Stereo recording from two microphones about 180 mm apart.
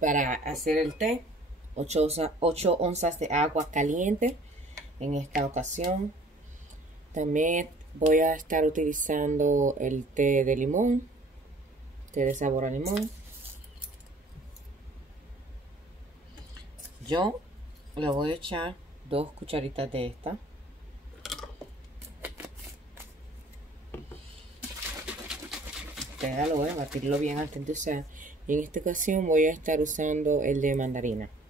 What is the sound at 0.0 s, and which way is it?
Speech, 45° right (ahead or behind).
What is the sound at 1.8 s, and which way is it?
Speech, 40° right (ahead or behind).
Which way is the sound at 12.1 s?
45° right (ahead or behind).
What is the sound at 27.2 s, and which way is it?
Speech, 40° right (ahead or behind).